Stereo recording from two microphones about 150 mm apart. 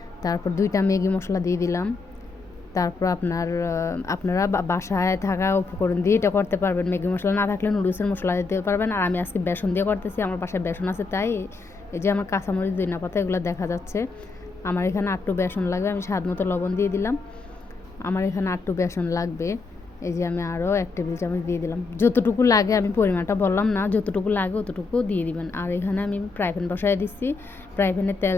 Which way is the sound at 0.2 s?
25° left (ahead or behind).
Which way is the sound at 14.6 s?
15° left (ahead or behind).